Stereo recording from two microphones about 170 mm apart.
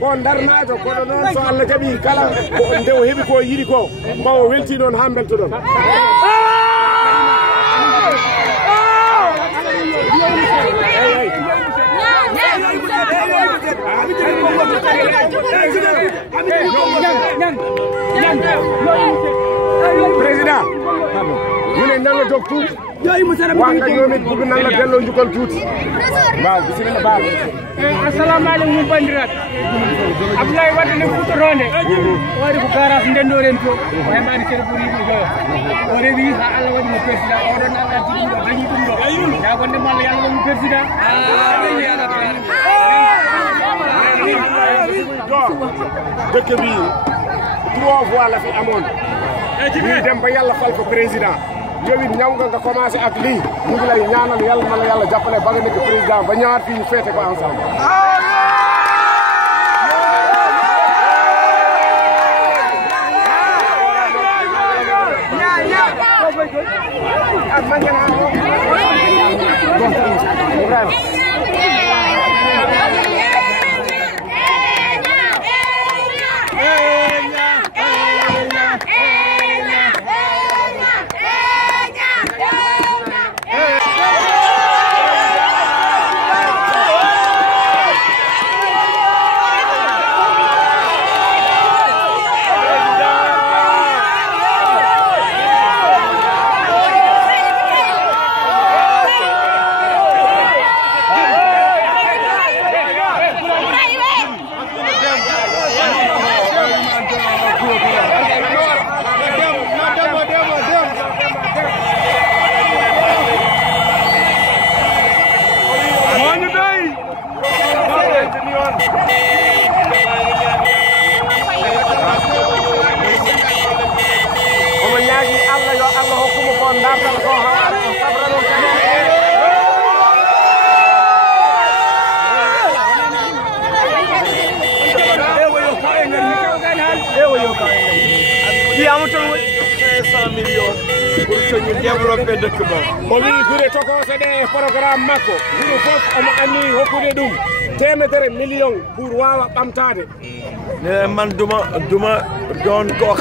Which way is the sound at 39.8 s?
65° right (ahead or behind).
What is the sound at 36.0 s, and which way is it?
Speech, 70° right (ahead or behind).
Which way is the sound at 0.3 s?
50° left (ahead or behind).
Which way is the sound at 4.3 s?
40° left (ahead or behind).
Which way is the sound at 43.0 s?
55° right (ahead or behind).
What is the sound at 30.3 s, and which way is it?
Speech, 5° left (ahead or behind).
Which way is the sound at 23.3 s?
55° left (ahead or behind).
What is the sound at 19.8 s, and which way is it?
Music, 15° left (ahead or behind).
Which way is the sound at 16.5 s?
55° right (ahead or behind).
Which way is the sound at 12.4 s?
55° right (ahead or behind).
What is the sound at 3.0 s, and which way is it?
Speech, 60° left (ahead or behind).